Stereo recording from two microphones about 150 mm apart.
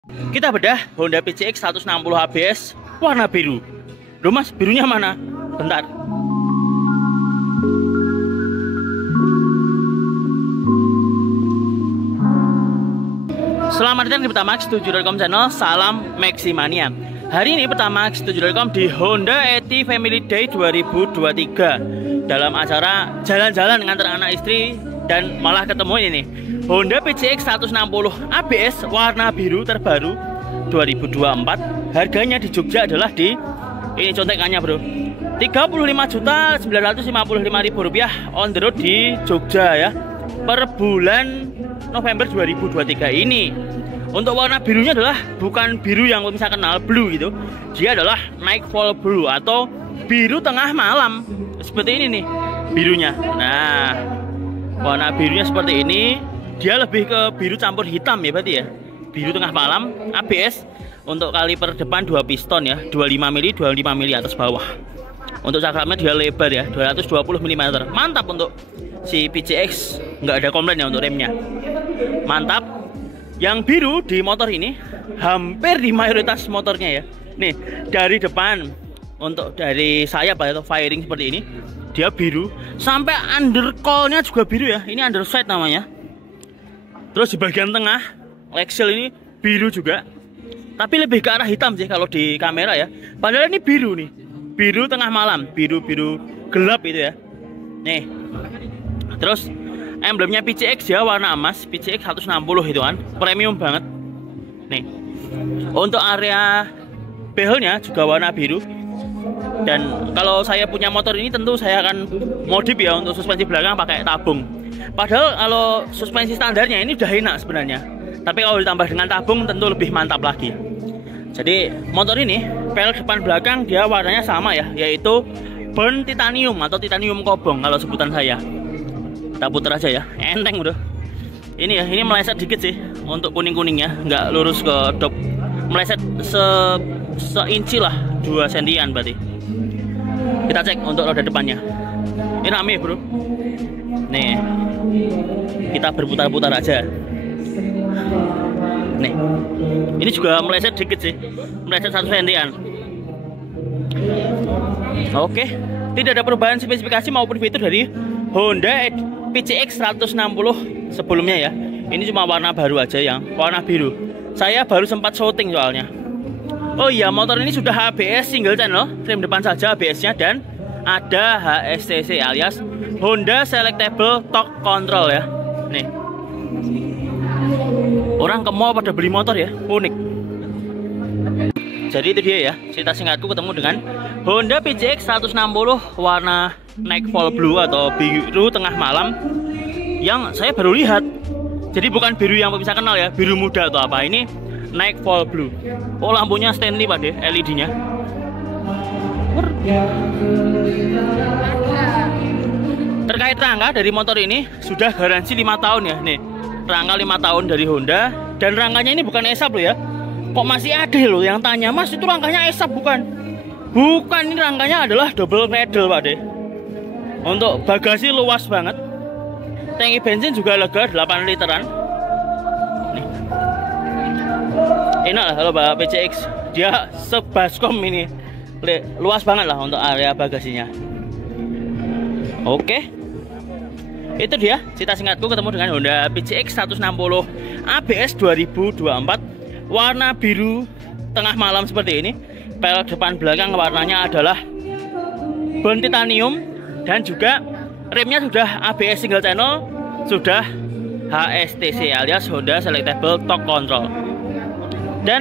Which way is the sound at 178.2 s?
10° left (ahead or behind).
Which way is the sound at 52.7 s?
5° right (ahead or behind).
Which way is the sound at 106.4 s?
5° left (ahead or behind).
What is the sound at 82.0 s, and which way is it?
A woman's voice, 10° left (ahead or behind).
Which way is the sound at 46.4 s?
10° left (ahead or behind).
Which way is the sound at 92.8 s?
10° left (ahead or behind).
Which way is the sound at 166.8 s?
20° left (ahead or behind).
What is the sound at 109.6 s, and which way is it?
Speech, 25° left (ahead or behind).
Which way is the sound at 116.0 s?
15° left (ahead or behind).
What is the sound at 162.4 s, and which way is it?
Speech, centre (ahead or behind).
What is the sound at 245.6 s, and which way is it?
Speech, 15° left (ahead or behind).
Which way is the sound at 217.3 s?
20° left (ahead or behind).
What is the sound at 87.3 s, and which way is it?
A woman's voice, 5° left (ahead or behind).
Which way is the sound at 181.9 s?
5° left (ahead or behind).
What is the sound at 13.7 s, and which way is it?
A man's voice, centre (ahead or behind).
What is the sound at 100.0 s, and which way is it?
Speech, 10° left (ahead or behind).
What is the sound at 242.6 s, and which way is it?
Speech, 10° left (ahead or behind).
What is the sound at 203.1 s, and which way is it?
Speech, centre (ahead or behind).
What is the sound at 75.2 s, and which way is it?
A woman's voice, 5° left (ahead or behind).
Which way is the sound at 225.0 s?
10° left (ahead or behind).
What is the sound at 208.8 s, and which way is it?
Speech, 20° left (ahead or behind).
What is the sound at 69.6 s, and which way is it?
A woman's voice, 15° left (ahead or behind).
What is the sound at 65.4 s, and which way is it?
A man's voice, 10° left (ahead or behind).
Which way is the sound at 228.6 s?
20° left (ahead or behind).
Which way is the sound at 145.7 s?
15° left (ahead or behind).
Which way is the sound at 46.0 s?
10° left (ahead or behind).